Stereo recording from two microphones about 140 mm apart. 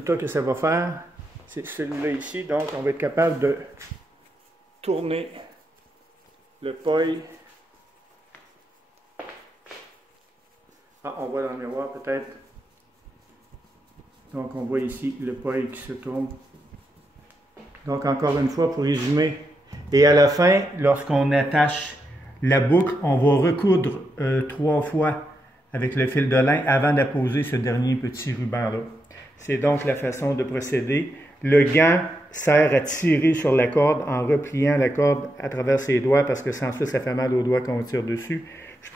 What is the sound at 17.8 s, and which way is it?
Speech, 25° right (ahead or behind).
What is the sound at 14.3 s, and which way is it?
Speech, 15° right (ahead or behind).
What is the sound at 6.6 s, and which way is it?
Speech, 35° right (ahead or behind).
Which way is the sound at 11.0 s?
20° right (ahead or behind).